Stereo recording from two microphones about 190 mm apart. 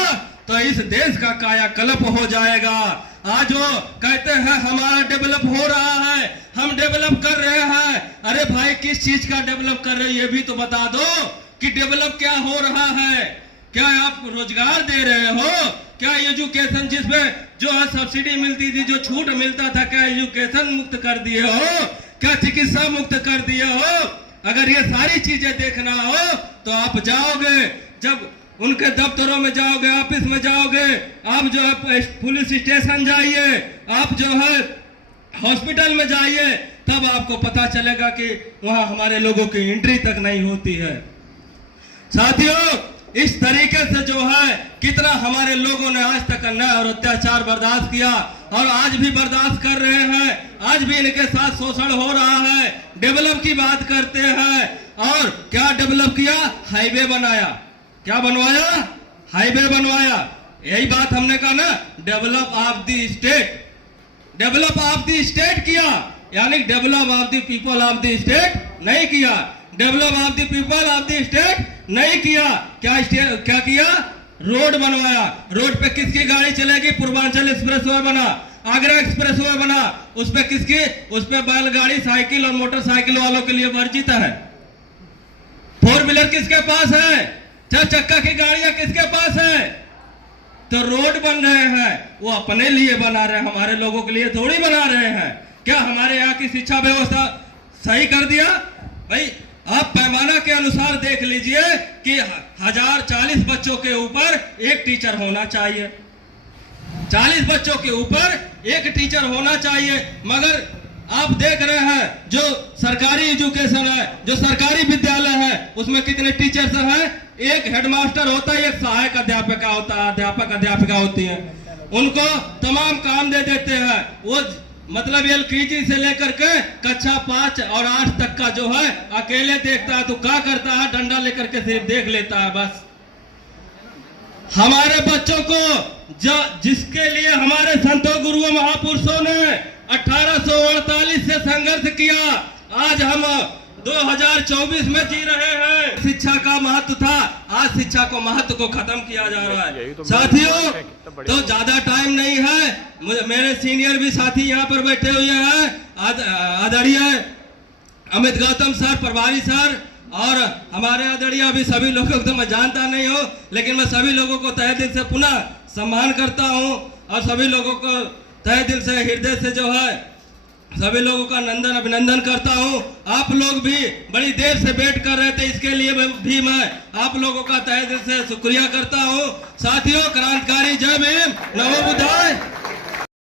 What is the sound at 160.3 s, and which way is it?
A man's voice, 45° right (ahead or behind).